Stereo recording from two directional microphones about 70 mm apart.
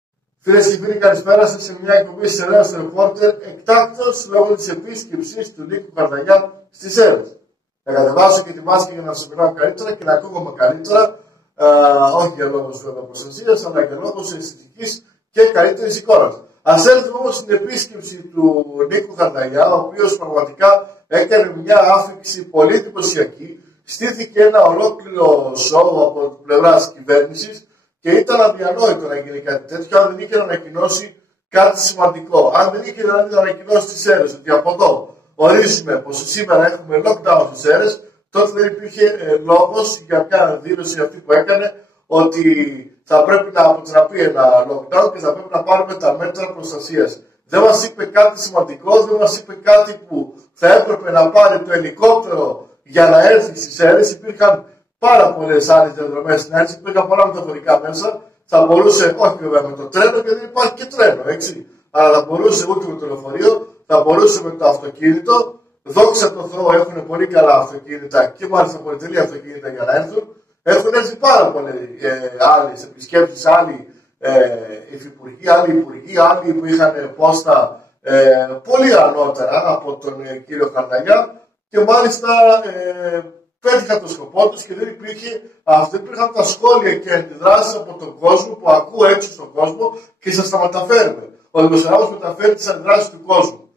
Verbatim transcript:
Φίλες και φίλοι, καλησπέρα σας σε μια εκπομπή σε ένα στο ρεπόρτερ εκτάκτως λόγω της επίσκεψης του Νίκου Καρδαγιά στις Σέρες. Να κατεβάσω και τη μάσκα για να σας μιλάω καλύτερα και να ακούγομαι καλύτερα, α, όχι για λόγους προστασίας, αλλά για λόγους αισθητικής και καλύτερης εικόνας. Ας έλθουμε όμως στην επίσκεψη του Νίκου Καρδαγιά, ο οποίος πραγματικά έκανε μια άφηξη πολύ εντυπωσιακή. Στήθηκε ένα ολόκληρο σόου από την πλευρά της κυβέρνησης και ήταν αδιανόητο να γίνει κάτι τέτοιο αν δεν είχε να ανακοινώσει κάτι σημαντικό. Αν δεν είχε δηλαδή να ανακοινώσει τις Σέρες ότι από εδώ ορίζουμε πως σήμερα έχουμε lockdown στις Σέρες, τότε δεν υπήρχε ε, λόγος για μια δήλωση αυτή που έκανε ότι θα πρέπει να αποτραπεί ένα lockdown και θα πρέπει να πάρουμε τα μέτρα προστασίας. Δεν μας είπε κάτι σημαντικό, δεν μας είπε κάτι που θα έπρεπε να πάρει το ελικόπτερο για να έρθει στις Σέρες. Υπήρχαν πάρα πολλές άλλες διαδρομές στην Άρση, υπήρχαν πολλά μεταφορικά μέσα. Θα μπορούσε, όχι βέβαια με το τρένο, γιατί δεν υπάρχει και τρένο, έτσι. Αλλά θα μπορούσε ούτε με το λεωφορείο, θα μπορούσε με το αυτοκίνητο. Δόξα τω Θεώ, έχουν πολύ καλά αυτοκίνητα και μάλιστα πολυτελή αυτοκίνητα για να έρθουν. Έχουν έρθει πάρα πολλοί ε, άλλοι επισκέπτες, άλλοι ε, υφυπουργοί, άλλοι υπουργοί, άλλοι που είχαν πόστα ε, πολύ ανώτερα από τον ε, κύριο Καρδαγιά και μάλιστα ε, πέτυχαν το σκοπό τους και δεν υπήρχε, αυτό υπήρχαν τα σχόλια και αντιδράσεις από τον κόσμο που ακούω έξω στον κόσμο και σας τα μεταφέρουμε. Ο δημοσιογράφος μεταφέρει τις αντιδράσεις του κόσμου.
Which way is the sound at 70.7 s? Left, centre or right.
Left.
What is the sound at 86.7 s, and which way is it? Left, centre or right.
A man's voice, left.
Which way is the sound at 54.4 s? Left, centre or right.
Left.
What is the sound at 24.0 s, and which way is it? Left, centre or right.
A man's voice, right.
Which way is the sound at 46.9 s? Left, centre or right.
Left.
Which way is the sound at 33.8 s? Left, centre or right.
Left.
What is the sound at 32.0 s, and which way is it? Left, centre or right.
A man's voice, left.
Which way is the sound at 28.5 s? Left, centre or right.
Left.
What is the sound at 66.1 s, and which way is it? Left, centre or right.
A man's voice, left.